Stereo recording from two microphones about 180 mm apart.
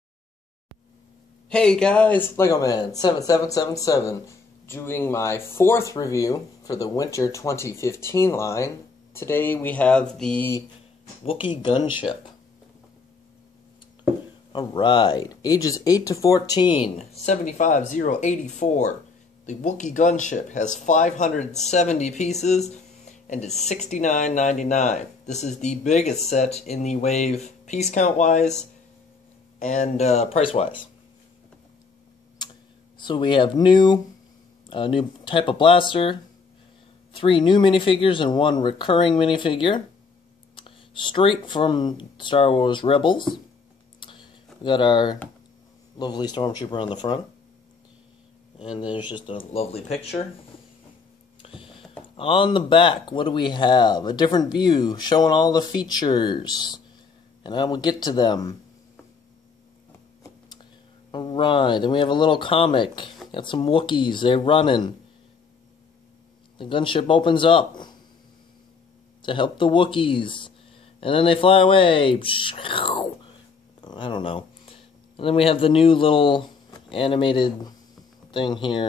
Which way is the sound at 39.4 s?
30° left (ahead or behind).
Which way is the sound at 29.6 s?
40° left (ahead or behind).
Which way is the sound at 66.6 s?
30° left (ahead or behind).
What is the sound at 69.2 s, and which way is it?
Speech, 25° left (ahead or behind).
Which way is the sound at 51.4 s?
30° left (ahead or behind).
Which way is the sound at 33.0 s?
25° left (ahead or behind).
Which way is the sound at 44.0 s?
25° left (ahead or behind).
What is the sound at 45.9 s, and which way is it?
Speech, 25° left (ahead or behind).